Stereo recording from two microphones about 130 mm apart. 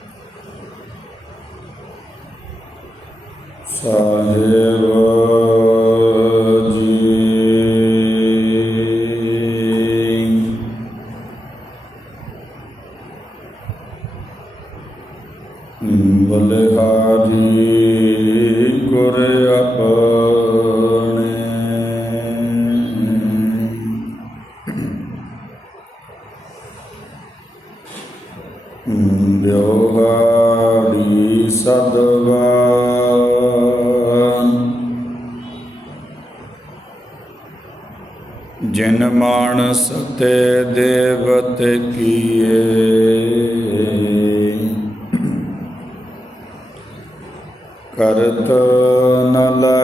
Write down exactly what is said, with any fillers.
ਸਾਹਿਬ ਜੀ। ਬਲਿਹਾਰੀ ਗੁਰ ਆਪਣੇ, ਬਿਵਹਾਰੀ ਸਦਵਾਨ, ਜਿਨ ਮਾਨਸ ਤੇ ਦੇਵਤ ਕੀਏ, ਕਰਤ ਨ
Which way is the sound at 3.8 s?
20° left (ahead or behind).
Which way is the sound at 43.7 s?
25° left (ahead or behind).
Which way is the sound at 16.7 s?
20° left (ahead or behind).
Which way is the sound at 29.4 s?
20° left (ahead or behind).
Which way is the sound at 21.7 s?
20° left (ahead or behind).